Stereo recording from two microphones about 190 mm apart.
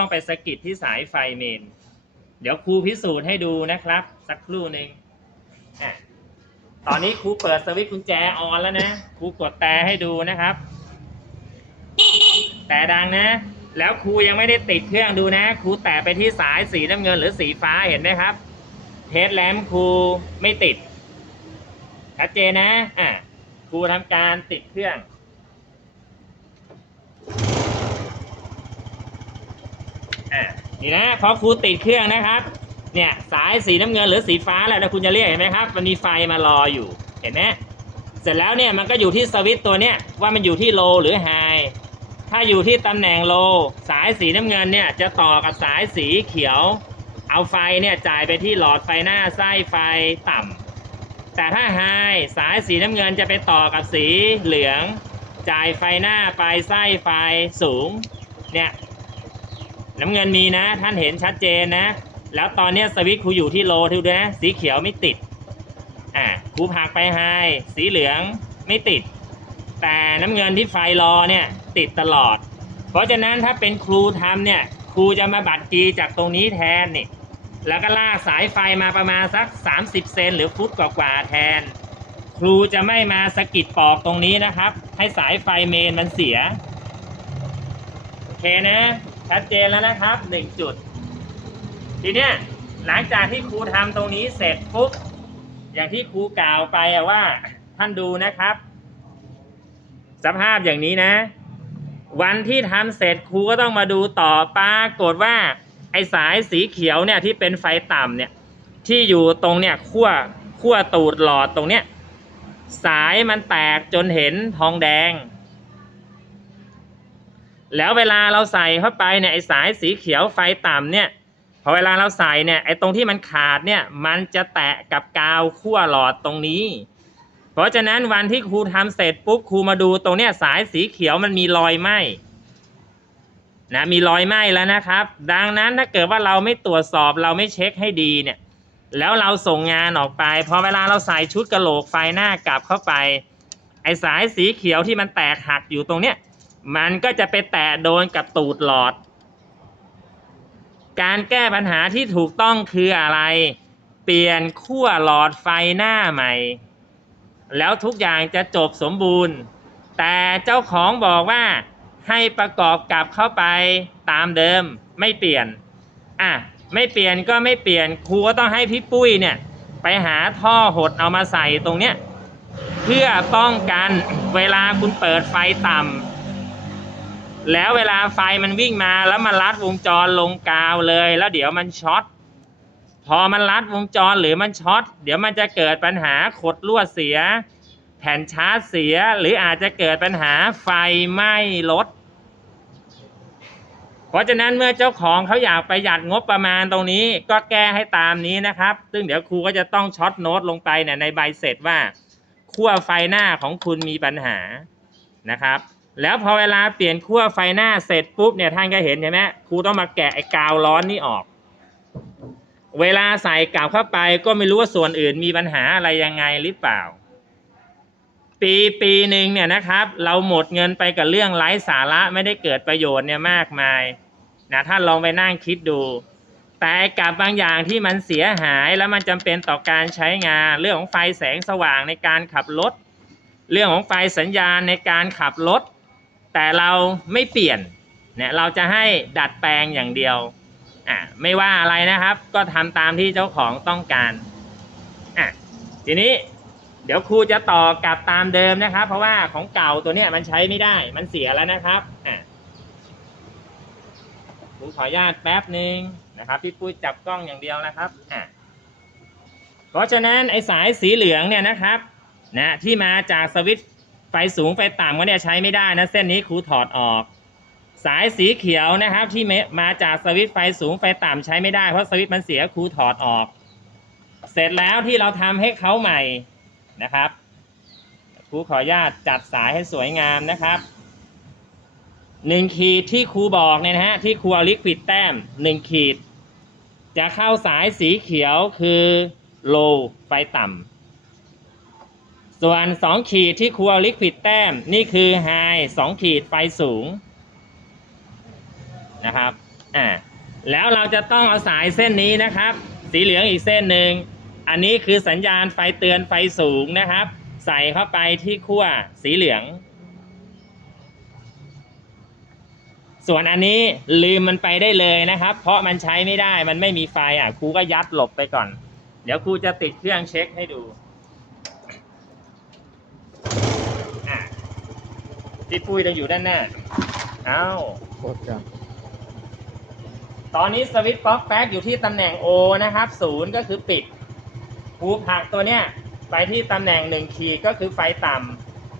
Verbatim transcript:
ต้องไปสะกิดที่สายไฟเมนเดี๋ยวครูพิสูจน์ให้ดูนะครับสักครู่หนึ่งอ่ะตอนนี้ครูเปิดสวิตช์กุญแจออนแล้วนะครูกดแต่ให้ดูนะครับแต่ดังนะแล้วครูยังไม่ได้ติดเครื่องดูนะครูแตะไปที่สายสีน้ำเงินหรือสีฟ้าเห็นไหมครับเทสแลมป์ครูไม่ติดชัดเจนนะอ่ะครูทำการติดเครื่องอ่ะนี่นะพอครูติดเครื่องนะครับเนี่ยสายสีน้ำเงินหรือสีฟ้าแหละนะคุณจะเรียกเห็นไหมครับมันมีไฟมารออยู่เห็นไหมเสร็จแล้วเนี่ยมันก็อยู่ที่สวิตช์ตัวเนี้ยว่ามันอยู่ที่โลหรือไฮถ้าอยู่ที่ตำแหน่งโลสายสีน้ำเงินเนี่ยจะต่อกับสายสีเขียวเอาไฟเนี่ยจ่ายไปที่หลอดไฟหน้าไส้ไฟต่ำแต่ถ้าไฮสายสีน้ำเงินจะไปต่อกับสีเหลืองจ่ายไฟหน้าไปไส้ไฟสูงเนี่ยน้ำเงินมีนะท่านเห็นชัดเจนนะแล้วตอนนี้สวิตช์ครูอยู่ที่โลดูนะสีเขียวไม่ติดอ่าครูผลักไปไฮสีเหลืองไม่ติดแต่น้ำเงินที่ไฟรอเนี่ยติดตลอดเพราะฉะนั้นถ้าเป็นครูทำเนี่ยครูจะมาบัดกีจากตรงนี้แทนนี่แล้วก็ลากสายไฟมาประมาณสักสามสิบเซนหรือฟุตกว่าๆแทนครูจะไม่มาสะกิดปอกตรงนี้นะครับให้สายไฟเมนมันเสียโอเคนะชัดเจนแล้วนะครับหนึ่งจุดทีเนี้ยหลังจากที่ครูทำตรงนี้เสร็จปุ๊บอย่างที่ครูกล่าวไปว่าท่านดูนะครับสภาพอย่างนี้นะวันที่ทำเสร็จครูก็ต้องมาดูต่อปรากฏว่าไอ้สายสีเขียวเนี่ยที่เป็นไฟต่ำเนี่ยที่อยู่ตรงเนี่ยขั้วขั้วตูดหลอดตรงเนี้ยสายมันแตกจนเห็นทองแดงแล้วเวลาเราใส่เข้าไปเนี่ยไอ้สายสีเขียวไฟต่ำเนี่ยพอเวลาเราใส่เนี่ยไอ้ตรงที่มันขาดเนี่ยมันจะแตะกับกาวขั้วหลอดตรงนี้เพราะฉะนั้นวันที่ครูทำเสร็จปุ๊บครูมาดูตรงเนี้ยสายสีเขียวมันมีรอยไหม้นะมีรอยไหม้แล้วนะครับดังนั้นถ้าเกิดว่าเราไม่ตรวจสอบเราไม่เช็คให้ดีเนี่ยแล้วเราส่งงานออกไปพอเวลาเราใส่ชุดกระโหลกไฟหน้ากลับเข้าไปไอ้สายสีเขียวที่มันแตกหักอยู่ตรงเนี้ยมันก็จะไปแตะโดนกับตูดหลอดการแก้ปัญหาที่ถูกต้องคืออะไรเปลี่ยนขั้วหลอดไฟหน้าใหม่แล้วทุกอย่างจะจบสมบูรณ์แต่เจ้าของบอกว่าให้ประกอบกลับเข้าไปตามเดิมไม่เปลี่ยนอ่ะไม่เปลี่ยนก็ไม่เปลี่ยนครูก็ต้องให้พี่ปุ้ยเนี่ยไปหาท่อหดเอามาใส่ตรงเนี้ยเพื่อป้องกันเวลาคุณเปิดไฟต่ำแล้วเวลาไฟมันวิ่งมาแล้วมันลัดวงจรลงกาวเลยแล้วเดี๋ยวมันช็อต พอมันลัดวงจรหรือมันช็อตเดี๋ยวมันจะเกิดปัญหาขดลวดเสียแผ่นชาร์จเสียหรืออาจจะเกิดปัญหาไฟไหม้รถเพราะฉะนั้นเมื่อเจ้าของเขาอยากประหยัดงบประมาณตรงนี้ก็แก้ให้ตามนี้นะครับซึ่งเดี๋ยวครูก็จะต้องช็อตโน้ตลงไปเนี่ยในใบเสร็จว่าขั้วไฟหน้าของคุณมีปัญหานะครับแล้วพอเวลาเปลี่ยนขั้วไฟหน้าเสร็จปุ๊บเนี่ยท่านก็เห็นใช่ไหมครูต้องมาแกะไอ้กาวร้อนนี่ออกเวลาใส่กาวเข้าไปก็ไม่รู้ว่าส่วนอื่นมีปัญหาอะไรยังไงหรือเปล่าปีปีหนึ่งเนี่ยนะครับเราหมดเงินไปกับเรื่องไร้สาระไม่ได้เกิดประโยชน์เนี่ยมากมายนะท่านลองไปนั่งคิดดูแต่กับบางอย่างที่มันเสียหายแล้วมันจำเป็นต่อการใช้งานเรื่องของไฟแสงสว่างในการขับรถเรื่องของไฟสัญญาณในการขับรถแต่เราไม่เปลี่ยนเนี่ยเราจะให้ดัดแปลงอย่างเดียวอ่ะไม่ว่าอะไรนะครับก็ทำตามที่เจ้าของต้องการอ่ะทีนี้เดี๋ยวครูจะต่อกลับตามเดิมนะครับเพราะว่าของเก่าตัวเนี้ยมันใช้ไม่ได้มันเสียแล้วนะครับอ่ะครูขออนุญาตแป๊บนึงนะครับพี่ปุ้ยจับกล้องอย่างเดียวนะครับอ่ะเพราะฉะนั้นไอ้สายสีเหลืองเนี่ยนะครับนะที่มาจากสวิตช์ไฟสูงไฟต่ำก็เนี่ยใช้ไม่ได้นะเส้นนี้ครูถอดออกสายสีเขียวนะครับที่มาจากสวิตช์ไฟสูงไฟต่ำใช้ไม่ได้เพราะสวิตช์มันเสียครูถอดออกเสร็จแล้วที่เราทำให้เขาใหม่นะครับครูขออนุญาตจัดสายให้สวยงามนะครับหนึ่งขีดที่ครูบอกเนี่ยนะฮะที่ครูเอาลิควิดแต้มหนึ่งขีดจะเข้าสายสีเขียวคือโลไฟต่ำส่วนสองขีดที่ครูเอาลิควิดแต้มนี่คือไฮสองขีดไฟสูงนะครับอ่าแล้วเราจะต้องเอาสายเส้นนี้นะครับสีเหลืองอีกเส้นหนึ่งอันนี้คือสัญญาณไฟเตือนไฟสูงนะครับใส่เข้าไปที่ขั้วสีเหลืองส่วนอันนี้ลืมมันไปได้เลยนะครับเพราะมันใช้ไม่ได้มันไม่มีไฟอ่ะครูก็ยัดหลบไปก่อนเดี๋ยวครูจะติดเครื่องเช็คให้ดูอ่ะพี่ปุ้ยจะอยู่ด้านหน้าเอ้าโคตรจังตอนนี้สวิตช์ป๊อกแป๊กอยู่ที่ตำแหน่ง O นะครับศูนย์ก็คือปิดครูผลักตัวเนี้ยไปที่ตำแหน่งหนึ่งขีดก็คือไฟต่ำ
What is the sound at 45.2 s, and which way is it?
Speech, 40° left (ahead or behind).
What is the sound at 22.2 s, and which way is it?
Speech, 35° left (ahead or behind).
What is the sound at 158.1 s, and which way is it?
Speech, 5° right (ahead or behind).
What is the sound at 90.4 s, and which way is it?
Speech, 15° left (ahead or behind).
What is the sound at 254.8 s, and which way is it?
Speech, 30° left (ahead or behind).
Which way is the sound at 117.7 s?
Centre (ahead or behind).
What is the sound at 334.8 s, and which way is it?
A woman's voice, 20° left (ahead or behind).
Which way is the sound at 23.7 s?
30° left (ahead or behind).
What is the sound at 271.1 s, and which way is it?
Speech, 45° left (ahead or behind).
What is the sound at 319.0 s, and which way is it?
Speech, 5° left (ahead or behind).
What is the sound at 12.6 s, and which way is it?
Speech, 45° left (ahead or behind).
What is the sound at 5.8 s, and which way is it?
Speech, 25° left (ahead or behind).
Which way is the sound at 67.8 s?
40° left (ahead or behind).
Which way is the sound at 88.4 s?
35° left (ahead or behind).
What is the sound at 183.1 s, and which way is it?
Speech, centre (ahead or behind).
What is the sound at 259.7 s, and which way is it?
Speech, 20° left (ahead or behind).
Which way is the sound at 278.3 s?
30° left (ahead or behind).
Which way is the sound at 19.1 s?
35° left (ahead or behind).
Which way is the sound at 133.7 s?
Centre (ahead or behind).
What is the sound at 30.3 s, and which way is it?
Speech, 35° left (ahead or behind).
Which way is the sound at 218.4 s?
Centre (ahead or behind).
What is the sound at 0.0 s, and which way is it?
Speech, 50° left (ahead or behind).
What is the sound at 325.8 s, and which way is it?
A woman's voice, 20° left (ahead or behind).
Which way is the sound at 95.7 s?
25° left (ahead or behind).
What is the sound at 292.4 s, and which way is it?
Speech, 30° left (ahead or behind).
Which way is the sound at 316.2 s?
35° left (ahead or behind).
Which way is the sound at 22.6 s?
35° left (ahead or behind).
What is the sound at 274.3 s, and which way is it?
Speech, 40° left (ahead or behind).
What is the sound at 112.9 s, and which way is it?
Speech, centre (ahead or behind).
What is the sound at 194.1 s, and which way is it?
Speech, centre (ahead or behind).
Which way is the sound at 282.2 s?
25° left (ahead or behind).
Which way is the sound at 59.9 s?
40° left (ahead or behind).